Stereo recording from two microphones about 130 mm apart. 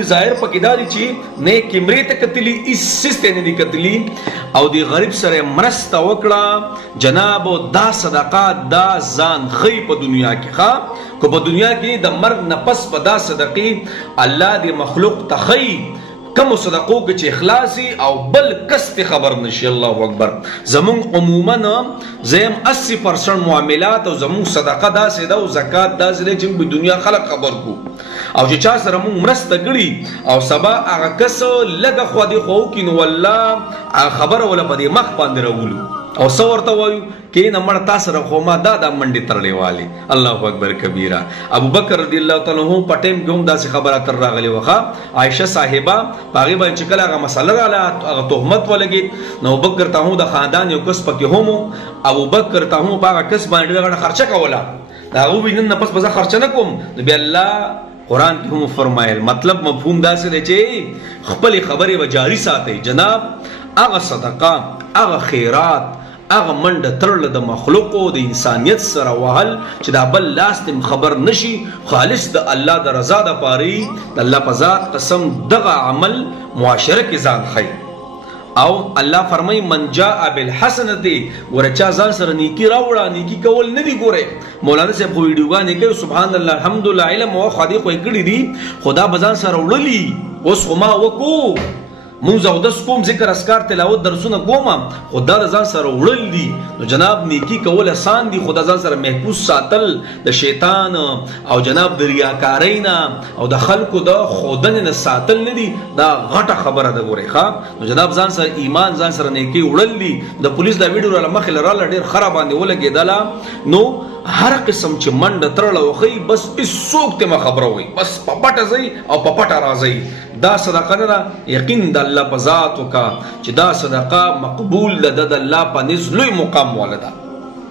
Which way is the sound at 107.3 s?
40° left (ahead or behind).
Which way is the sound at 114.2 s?
40° left (ahead or behind).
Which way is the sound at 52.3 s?
40° left (ahead or behind).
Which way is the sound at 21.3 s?
40° left (ahead or behind).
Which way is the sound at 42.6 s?
45° left (ahead or behind).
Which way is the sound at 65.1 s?
50° left (ahead or behind).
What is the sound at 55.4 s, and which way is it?
A man's voice, 40° left (ahead or behind).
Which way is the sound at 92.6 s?
40° left (ahead or behind).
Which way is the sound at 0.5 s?
35° left (ahead or behind).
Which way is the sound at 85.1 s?
40° left (ahead or behind).